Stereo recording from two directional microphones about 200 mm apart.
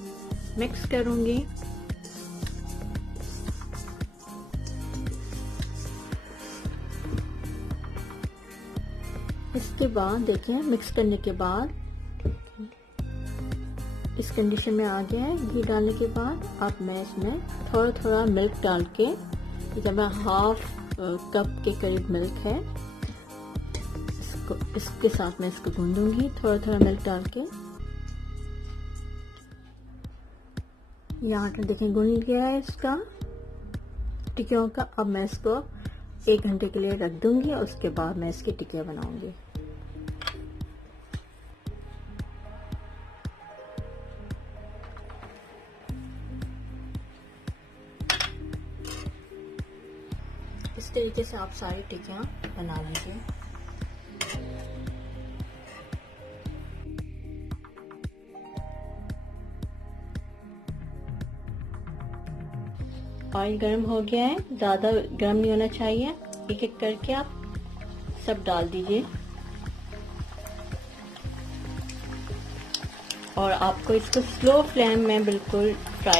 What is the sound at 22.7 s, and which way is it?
Music, centre (ahead or behind).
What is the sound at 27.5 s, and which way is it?
Music, centre (ahead or behind).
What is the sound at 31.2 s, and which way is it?
Speech, 15° left (ahead or behind).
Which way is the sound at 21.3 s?
20° left (ahead or behind).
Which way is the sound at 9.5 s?
15° left (ahead or behind).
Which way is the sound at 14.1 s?
15° left (ahead or behind).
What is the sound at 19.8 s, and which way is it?
Speech, 20° left (ahead or behind).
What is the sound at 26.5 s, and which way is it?
Speech, 20° left (ahead or behind).